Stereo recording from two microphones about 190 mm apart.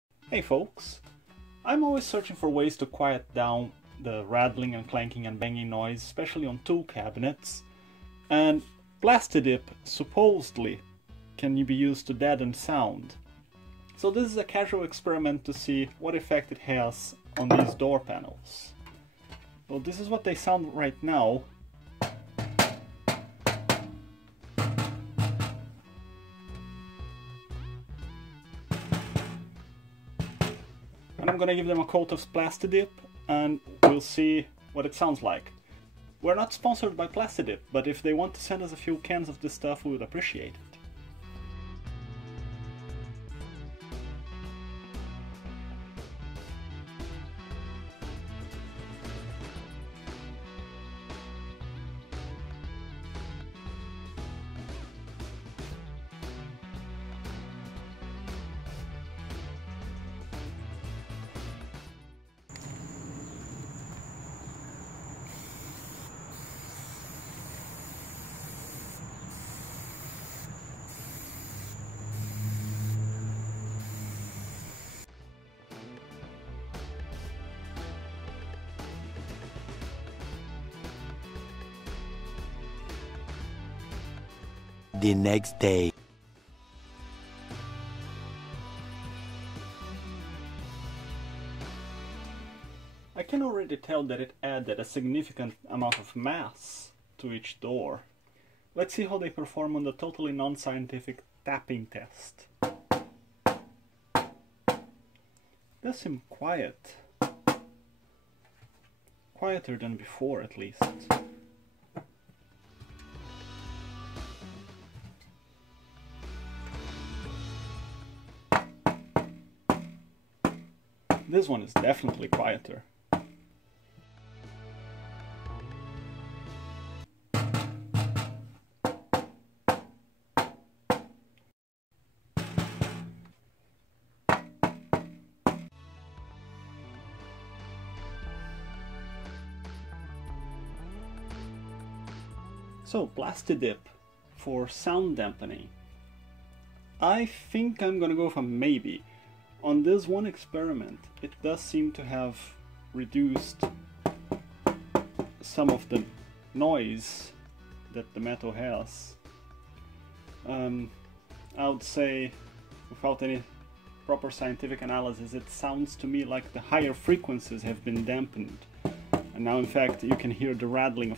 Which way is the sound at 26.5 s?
Centre (ahead or behind).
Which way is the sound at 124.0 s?
Centre (ahead or behind).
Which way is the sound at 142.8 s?
20° right (ahead or behind).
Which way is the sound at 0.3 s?
30° right (ahead or behind).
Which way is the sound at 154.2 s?
30° right (ahead or behind).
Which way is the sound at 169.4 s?
35° right (ahead or behind).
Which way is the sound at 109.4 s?
40° right (ahead or behind).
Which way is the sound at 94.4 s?
35° right (ahead or behind).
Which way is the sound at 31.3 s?
30° right (ahead or behind).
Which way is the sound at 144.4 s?
40° right (ahead or behind).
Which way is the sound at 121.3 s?
40° right (ahead or behind).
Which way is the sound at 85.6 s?
Centre (ahead or behind).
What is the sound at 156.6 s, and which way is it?
Speech, 30° right (ahead or behind).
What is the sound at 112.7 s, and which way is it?
Music, centre (ahead or behind).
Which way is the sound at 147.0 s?
40° right (ahead or behind).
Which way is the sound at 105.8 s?
40° right (ahead or behind).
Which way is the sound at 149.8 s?
45° right (ahead or behind).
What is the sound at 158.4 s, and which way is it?
Speech, 40° right (ahead or behind).